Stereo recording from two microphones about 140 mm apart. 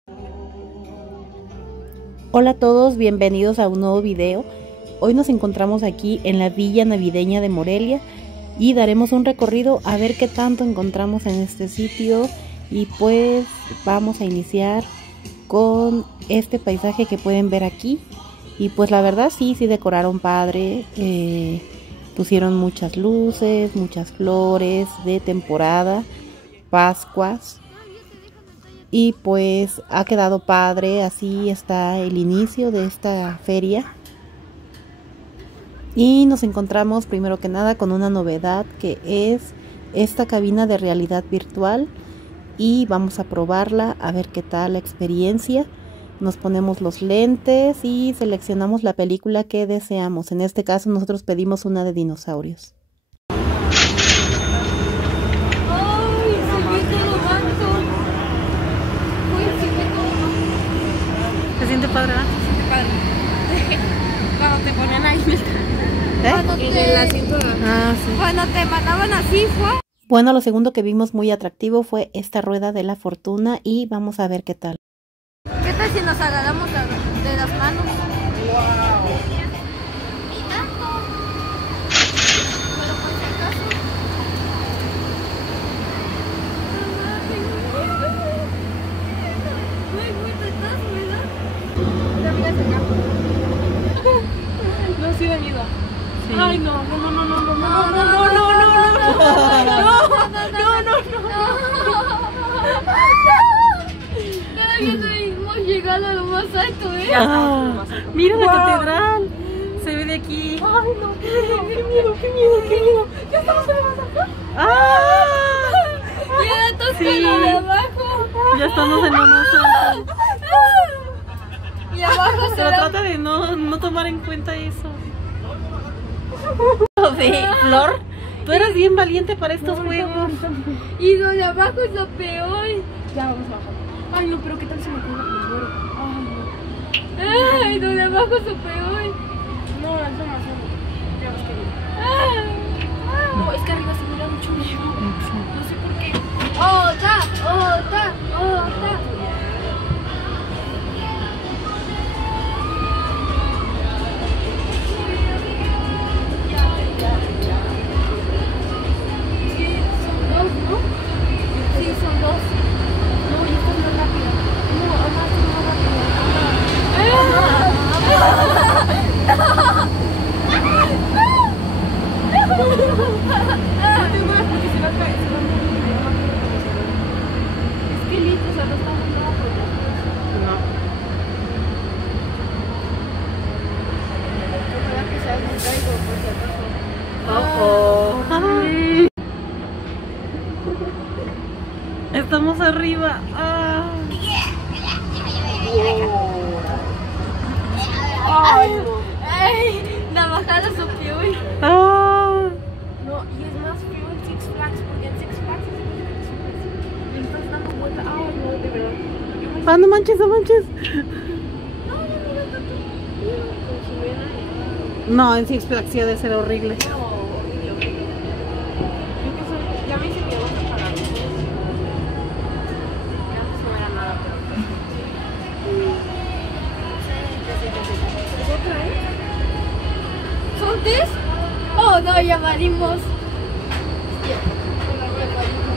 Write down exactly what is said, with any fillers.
Hola a todos, bienvenidos a un nuevo video. Hoy nos encontramos aquí en la Villa Navideña de Morelia y daremos un recorrido a ver qué tanto encontramos en este sitio. Y pues vamos a iniciar con este paisaje que pueden ver aquí. Y pues la verdad sí, sí decoraron padre, eh, pusieron muchas luces, muchas flores de temporada, Pascuas. Y pues ha quedado padre, así está el inicio de esta feria. Y nos encontramos primero que nada con una novedad que es esta cabina de realidad virtual. Y vamos a probarla, a ver qué tal la experiencia. Nos ponemos los lentes y seleccionamos la película que deseamos. En este caso nosotros pedimos una de dinosaurios. ¿Se siente padre? Se siente padre. Cuando te ponen ahí. ¿Eh? En el asiento. Ah, sí. Cuando te mandaban así fue. Bueno, lo segundo que vimos muy atractivo fue esta rueda de la fortuna y vamos a ver qué tal. ¿Qué tal si nos agarramos de las manos? ¡Wow! Y tanto. Pero por si acaso. No, sí he venido. Sí. Ay, no, no, no, no, no, no, no, no, no, no, no, no, no, no, no, no hemos llegado a lo más alto, ¿eh? Ah, mira la catedral, se ve de aquí. Ay, no, qué miedo, qué miedo, qué miedo. Ya estamos en lo más alto. ¡Ah! Ya toca sí. Lo de abajo. Ya estamos en lo más alto. Y abajo se pero trata de no, no tomar en cuenta eso. De Flor, tú eras bien valiente para estos no, juegos. Y lo de abajo es lo peor. Ya vamos abajo. Ay no, pero qué tal si me quedo primero. Ay no. Ay, lo de abajo es lo peor. No, es demasiado. Ya vas querido. Ay. No, es que arriba se me da mucho miedo. No sé por qué. Otra, otra, otra. Estamos arriba. Ah. Ay, ay, la bajada es peor. Ah. No, y es más feo en Six Flags porque en Six Flags es el estás dando vuelta. Ay, no, de verdad. Ah, no manches, no manches. No, no, mira tanto. No, en Six Flags sí ha de ser horrible. No, horrible, horrible. Yo que soy, ya me hice mi aguanta para mí. Antes no era nada, pero. ¿Es otra, eh? ¿Son tres? Oh, no, ya valimos.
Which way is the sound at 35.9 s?
25° right (ahead or behind).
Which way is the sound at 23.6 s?
35° right (ahead or behind).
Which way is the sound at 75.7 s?
15° right (ahead or behind).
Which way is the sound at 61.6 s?
15° left (ahead or behind).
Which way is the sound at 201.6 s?
Centre (ahead or behind).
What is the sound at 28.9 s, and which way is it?
A woman's voice, 30° right (ahead or behind).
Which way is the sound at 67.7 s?
5° right (ahead or behind).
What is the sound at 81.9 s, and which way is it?
Printer, centre (ahead or behind).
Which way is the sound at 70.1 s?
25° right (ahead or behind).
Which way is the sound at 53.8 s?
Centre (ahead or behind).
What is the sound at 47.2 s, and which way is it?
Speech, 30° right (ahead or behind).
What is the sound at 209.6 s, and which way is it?
Speech, 25° right (ahead or behind).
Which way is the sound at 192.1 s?
15° right (ahead or behind).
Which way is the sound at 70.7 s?
30° right (ahead or behind).